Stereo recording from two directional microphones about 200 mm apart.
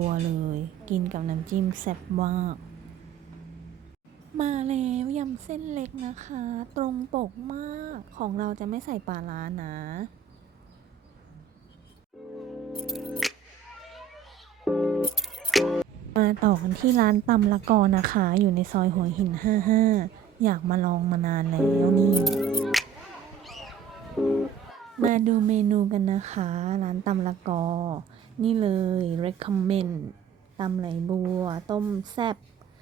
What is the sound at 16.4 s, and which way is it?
A woman's voice, 45° right (ahead or behind).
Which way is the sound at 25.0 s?
40° right (ahead or behind).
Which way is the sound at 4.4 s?
35° right (ahead or behind).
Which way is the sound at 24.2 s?
Centre (ahead or behind).